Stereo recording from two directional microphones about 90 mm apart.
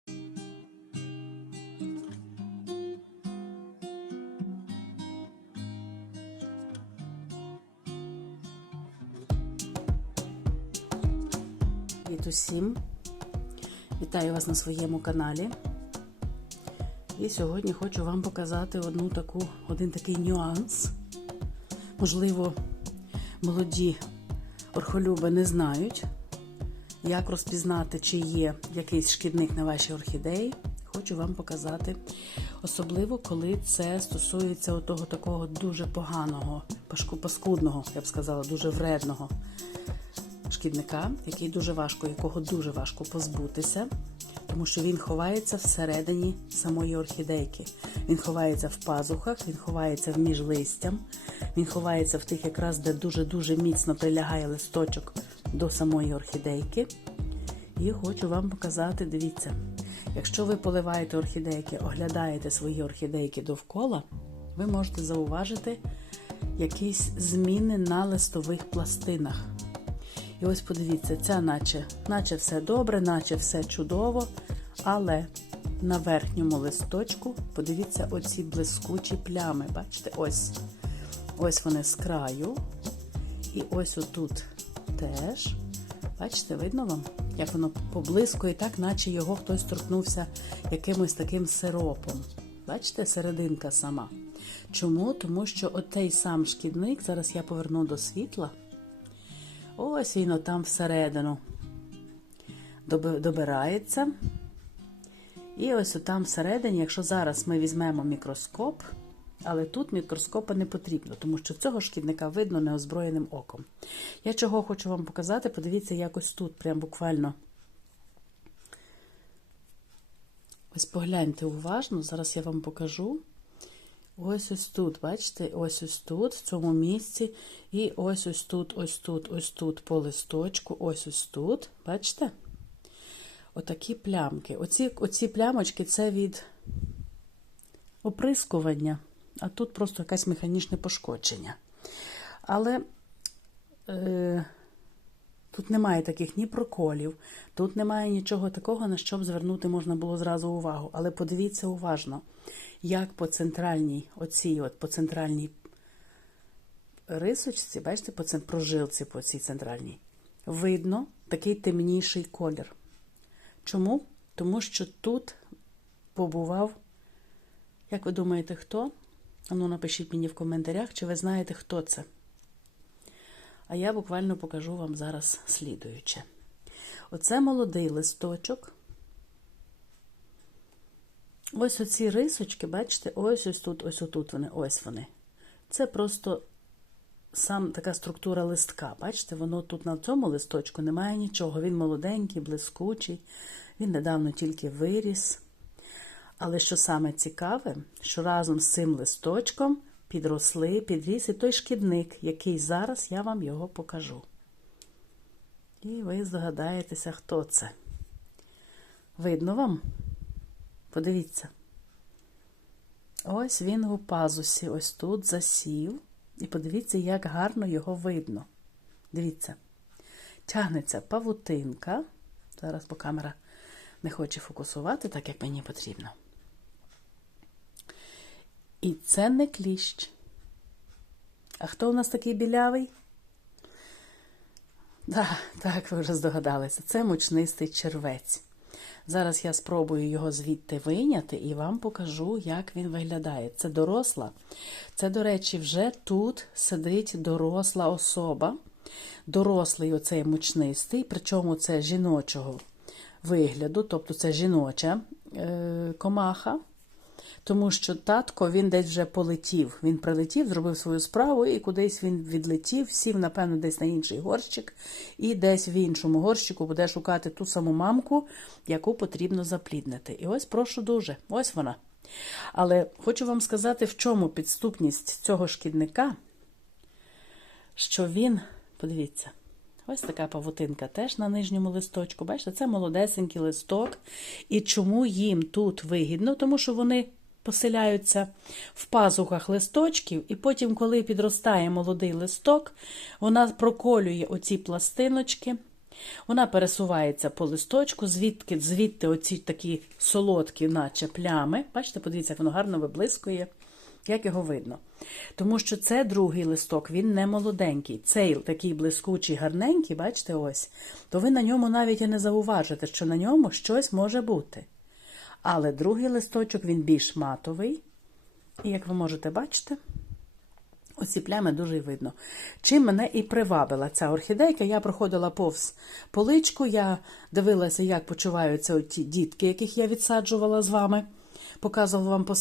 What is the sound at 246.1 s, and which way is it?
A woman's voice, 40° left (ahead or behind).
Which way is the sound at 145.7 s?
25° left (ahead or behind).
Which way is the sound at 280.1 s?
5° left (ahead or behind).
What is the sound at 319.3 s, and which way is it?
Speech, 25° left (ahead or behind).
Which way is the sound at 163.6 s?
10° left (ahead or behind).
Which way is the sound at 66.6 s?
35° left (ahead or behind).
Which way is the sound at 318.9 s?
15° left (ahead or behind).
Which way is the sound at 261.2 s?
40° left (ahead or behind).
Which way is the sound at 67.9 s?
40° left (ahead or behind).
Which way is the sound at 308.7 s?
20° left (ahead or behind).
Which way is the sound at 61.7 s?
30° left (ahead or behind).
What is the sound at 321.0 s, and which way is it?
A woman's voice, 25° left (ahead or behind).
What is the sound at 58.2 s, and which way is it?
Speech, 20° left (ahead or behind).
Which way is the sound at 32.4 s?
50° left (ahead or behind).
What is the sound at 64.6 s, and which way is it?
Speech, 40° left (ahead or behind).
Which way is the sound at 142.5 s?
35° left (ahead or behind).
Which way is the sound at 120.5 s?
50° left (ahead or behind).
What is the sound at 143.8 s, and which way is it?
Speech, 40° left (ahead or behind).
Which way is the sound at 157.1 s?
30° left (ahead or behind).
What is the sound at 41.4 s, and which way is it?
Speech, 35° left (ahead or behind).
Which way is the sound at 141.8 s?
40° left (ahead or behind).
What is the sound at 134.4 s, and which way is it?
Speech, 55° left (ahead or behind).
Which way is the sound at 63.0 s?
40° left (ahead or behind).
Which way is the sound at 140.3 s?
50° left (ahead or behind).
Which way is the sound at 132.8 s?
55° left (ahead or behind).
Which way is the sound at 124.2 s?
35° left (ahead or behind).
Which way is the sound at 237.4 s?
35° left (ahead or behind).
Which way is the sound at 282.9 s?
20° left (ahead or behind).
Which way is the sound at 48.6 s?
35° left (ahead or behind).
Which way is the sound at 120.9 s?
55° left (ahead or behind).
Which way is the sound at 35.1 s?
25° left (ahead or behind).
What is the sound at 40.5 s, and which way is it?
Music, 35° left (ahead or behind).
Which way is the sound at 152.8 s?
15° left (ahead or behind).